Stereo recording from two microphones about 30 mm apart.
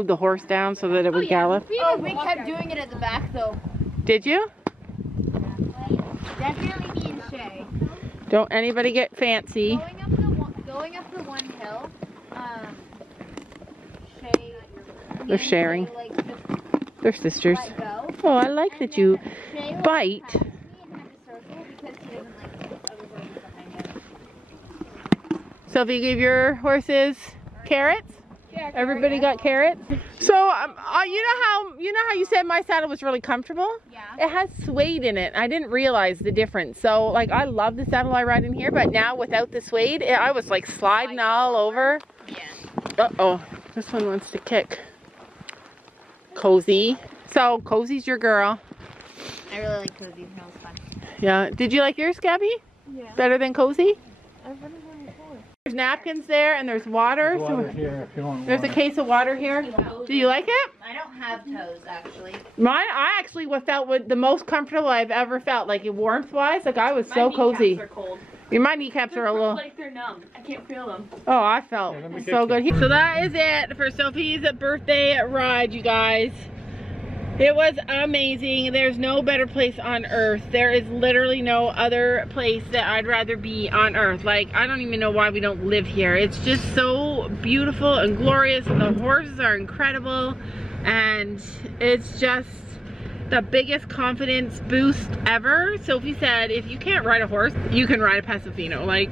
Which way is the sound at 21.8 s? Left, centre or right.
Right.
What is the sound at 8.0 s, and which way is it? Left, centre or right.
Speech, right.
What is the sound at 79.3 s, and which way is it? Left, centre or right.
Speech, right.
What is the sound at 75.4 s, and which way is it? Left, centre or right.
Speech, right.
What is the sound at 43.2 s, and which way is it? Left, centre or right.
Speech, right.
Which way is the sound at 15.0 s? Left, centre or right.
Right.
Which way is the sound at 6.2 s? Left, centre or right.
Right.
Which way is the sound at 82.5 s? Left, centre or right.
Centre.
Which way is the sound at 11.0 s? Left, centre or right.
Right.